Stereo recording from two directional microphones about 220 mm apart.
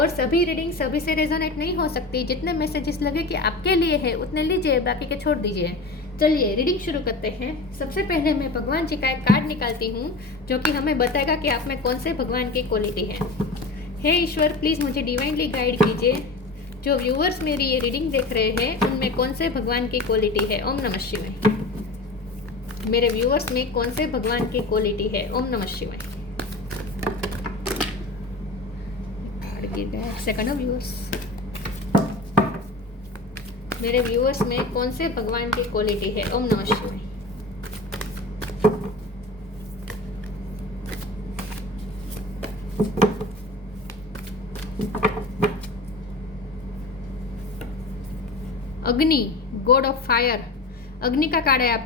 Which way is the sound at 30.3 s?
40° left (ahead or behind).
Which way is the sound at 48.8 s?
45° left (ahead or behind).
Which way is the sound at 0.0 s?
45° left (ahead or behind).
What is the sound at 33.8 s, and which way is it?
Speech, 45° left (ahead or behind).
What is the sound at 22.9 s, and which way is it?
Speech, 45° left (ahead or behind).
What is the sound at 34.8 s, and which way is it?
A woman's voice, 45° left (ahead or behind).